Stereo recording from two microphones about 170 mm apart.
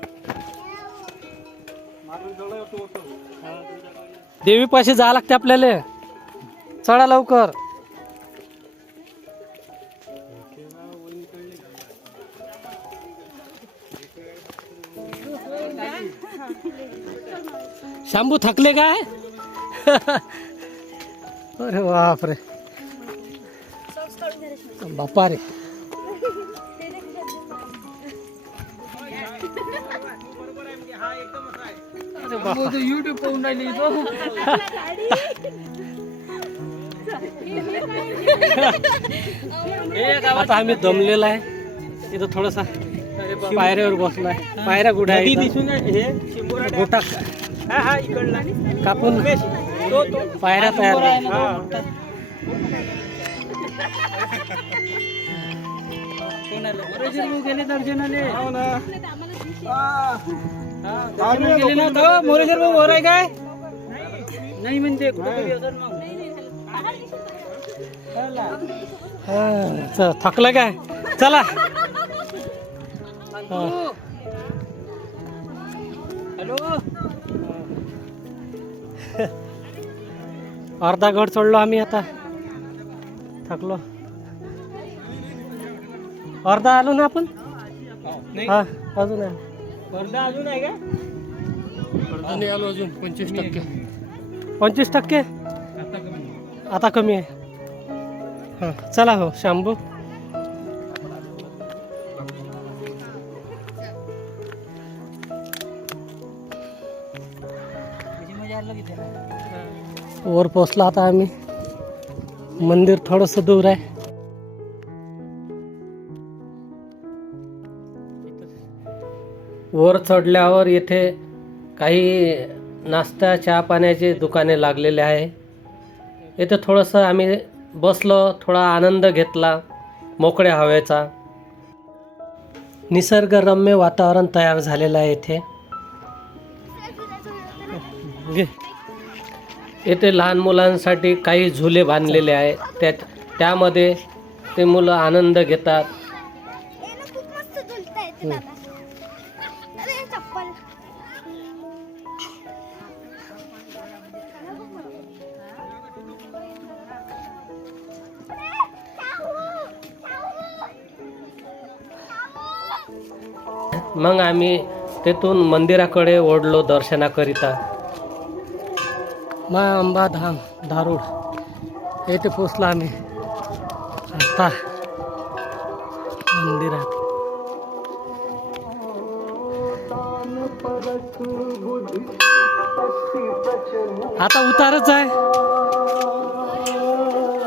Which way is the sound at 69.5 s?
40° right (ahead or behind).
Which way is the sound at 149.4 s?
25° right (ahead or behind).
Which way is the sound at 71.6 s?
25° left (ahead or behind).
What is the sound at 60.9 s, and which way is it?
Speech, 60° left (ahead or behind).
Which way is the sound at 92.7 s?
45° left (ahead or behind).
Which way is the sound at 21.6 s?
15° left (ahead or behind).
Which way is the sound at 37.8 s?
90° left.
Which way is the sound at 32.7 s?
80° left.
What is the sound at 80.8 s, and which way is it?
A man's voice, centre (ahead or behind).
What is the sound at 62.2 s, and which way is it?
A man's voice, 15° left (ahead or behind).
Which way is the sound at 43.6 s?
Centre (ahead or behind).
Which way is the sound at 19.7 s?
10° left (ahead or behind).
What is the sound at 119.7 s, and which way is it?
Speech, 10° left (ahead or behind).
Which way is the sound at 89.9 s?
65° left (ahead or behind).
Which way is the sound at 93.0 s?
60° left (ahead or behind).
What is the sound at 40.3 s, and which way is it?
Speech, 5° right (ahead or behind).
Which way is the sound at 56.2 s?
60° left (ahead or behind).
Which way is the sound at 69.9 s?
25° left (ahead or behind).